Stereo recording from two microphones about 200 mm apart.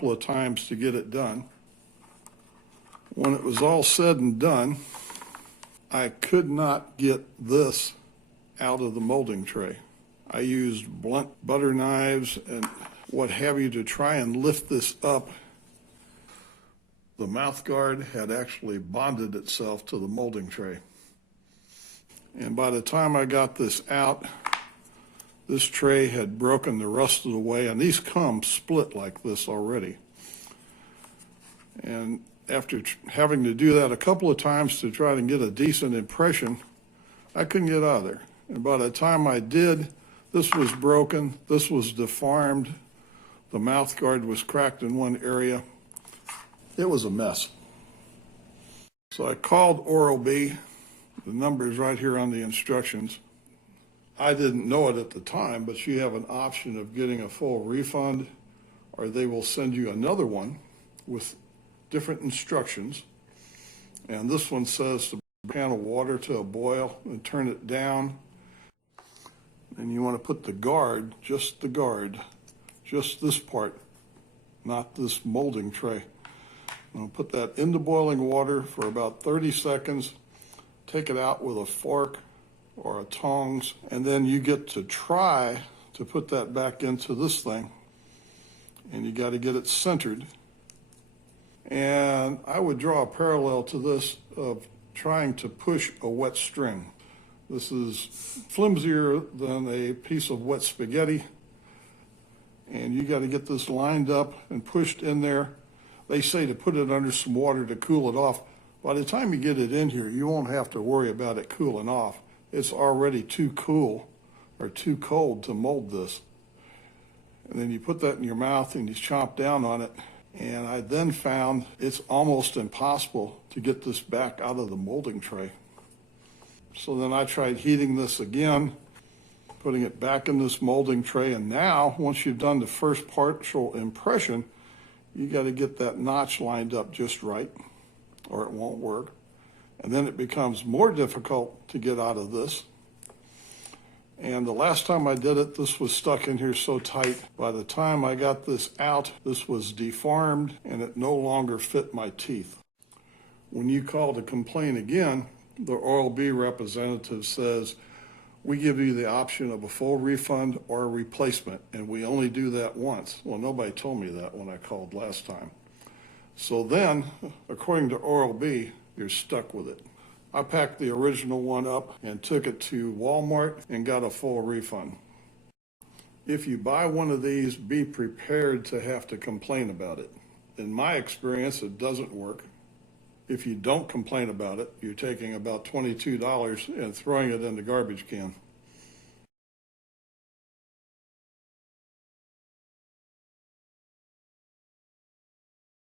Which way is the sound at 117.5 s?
35° right (ahead or behind).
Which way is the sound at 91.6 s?
40° right (ahead or behind).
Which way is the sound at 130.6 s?
30° right (ahead or behind).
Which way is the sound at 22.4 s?
45° right (ahead or behind).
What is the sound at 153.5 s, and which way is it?
Speech, 45° right (ahead or behind).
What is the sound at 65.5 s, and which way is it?
Speech, 45° right (ahead or behind).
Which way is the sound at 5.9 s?
40° right (ahead or behind).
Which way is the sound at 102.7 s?
30° right (ahead or behind).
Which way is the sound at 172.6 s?
45° right (ahead or behind).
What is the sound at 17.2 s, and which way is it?
Speech, 60° right (ahead or behind).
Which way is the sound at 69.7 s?
10° right (ahead or behind).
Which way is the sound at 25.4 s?
45° right (ahead or behind).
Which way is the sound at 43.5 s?
45° right (ahead or behind).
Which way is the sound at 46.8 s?
20° right (ahead or behind).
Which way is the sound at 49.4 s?
45° right (ahead or behind).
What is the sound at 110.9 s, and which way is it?
Speech, 35° right (ahead or behind).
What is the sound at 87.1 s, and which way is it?
Speech, 30° right (ahead or behind).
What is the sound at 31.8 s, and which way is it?
A man's voice, 40° right (ahead or behind).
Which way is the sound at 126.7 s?
35° right (ahead or behind).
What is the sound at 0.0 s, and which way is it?
Speech, 40° right (ahead or behind).